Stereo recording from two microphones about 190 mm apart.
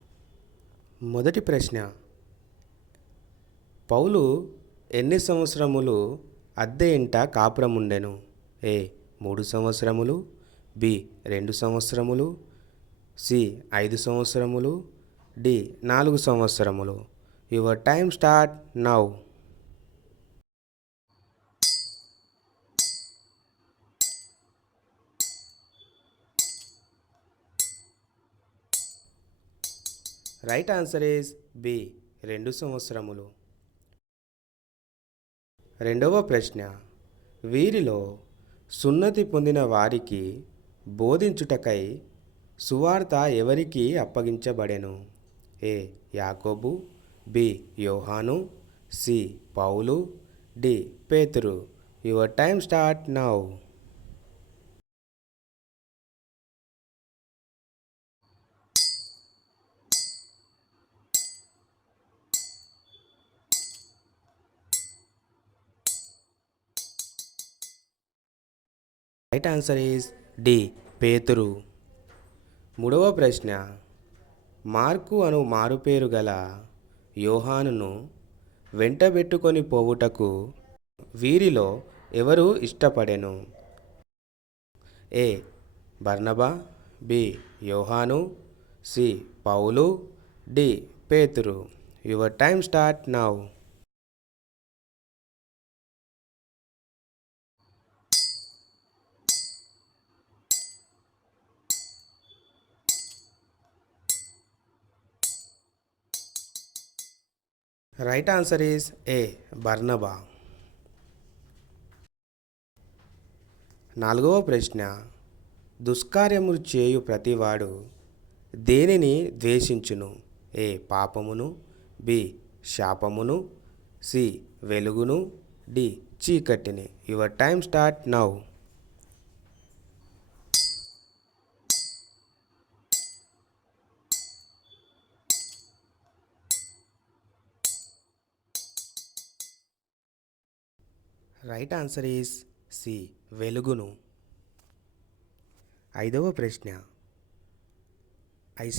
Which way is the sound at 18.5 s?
35° right (ahead or behind).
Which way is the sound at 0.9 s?
40° right (ahead or behind).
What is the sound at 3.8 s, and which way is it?
A man's voice, 40° right (ahead or behind).